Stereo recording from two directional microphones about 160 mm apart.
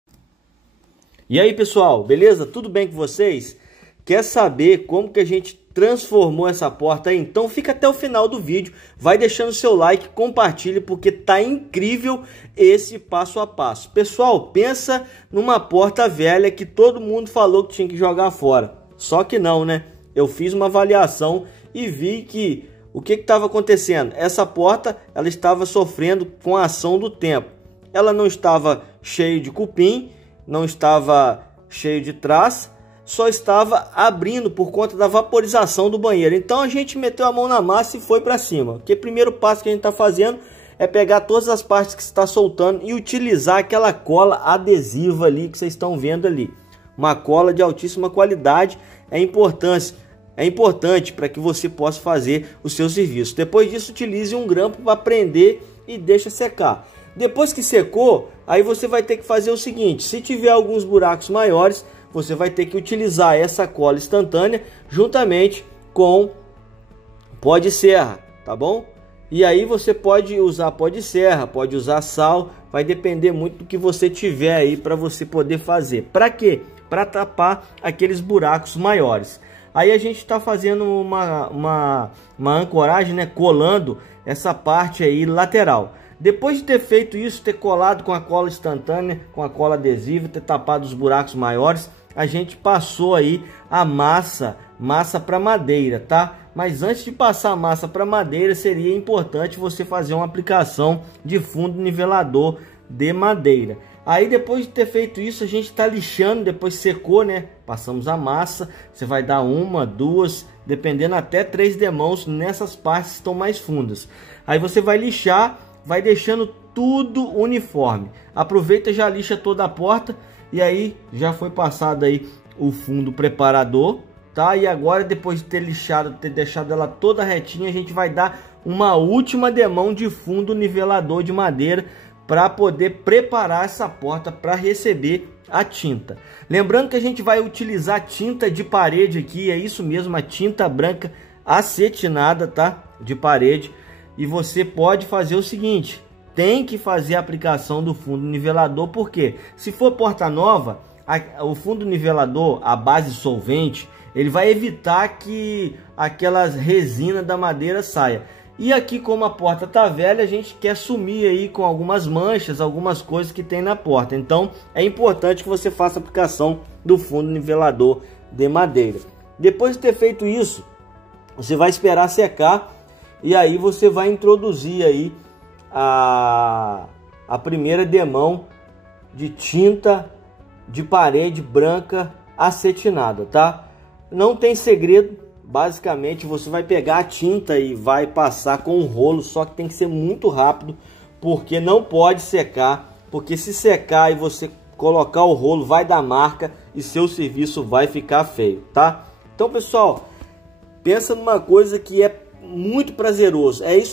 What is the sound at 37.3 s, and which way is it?
Speech, 10° left (ahead or behind).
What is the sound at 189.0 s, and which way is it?
Speech, 10° left (ahead or behind).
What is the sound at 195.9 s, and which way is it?
Speech, 35° left (ahead or behind).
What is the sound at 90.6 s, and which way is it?
Speech, 25° right (ahead or behind).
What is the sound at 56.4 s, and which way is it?
Speech, 20° left (ahead or behind).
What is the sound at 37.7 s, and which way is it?
Speech, 20° left (ahead or behind).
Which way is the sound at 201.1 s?
30° left (ahead or behind).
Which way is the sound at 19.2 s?
10° left (ahead or behind).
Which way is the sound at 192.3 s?
20° left (ahead or behind).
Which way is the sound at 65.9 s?
35° left (ahead or behind).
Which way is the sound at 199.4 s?
15° left (ahead or behind).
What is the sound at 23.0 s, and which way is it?
Speech, 5° left (ahead or behind).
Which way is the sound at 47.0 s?
Centre (ahead or behind).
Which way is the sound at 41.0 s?
30° left (ahead or behind).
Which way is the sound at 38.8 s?
5° left (ahead or behind).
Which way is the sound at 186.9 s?
25° left (ahead or behind).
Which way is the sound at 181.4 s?
30° left (ahead or behind).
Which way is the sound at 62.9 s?
35° left (ahead or behind).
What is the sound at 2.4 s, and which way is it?
Speech, 15° left (ahead or behind).